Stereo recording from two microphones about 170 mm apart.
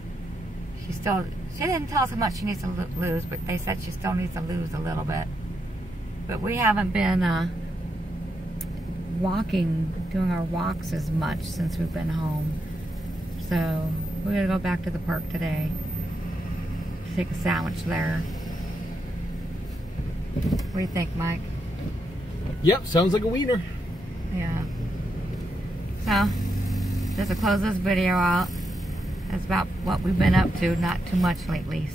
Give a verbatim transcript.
She still, she didn't tell us how much she needs to lose, but they said she still needs to lose a little bit. But we haven't been uh, walking, doing our walks as much since we've been home. So we're gonna go back to the park today. Take a sandwich there. What do you think, Mike? Yep, sounds like a wiener. Yeah. So, just to close this video out, that's about what we've been up to. Not too much lately.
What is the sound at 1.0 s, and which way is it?
Speech, 20° right (ahead or behind).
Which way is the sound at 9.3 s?
Centre (ahead or behind).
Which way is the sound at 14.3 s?
Centre (ahead or behind).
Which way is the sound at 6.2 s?
15° right (ahead or behind).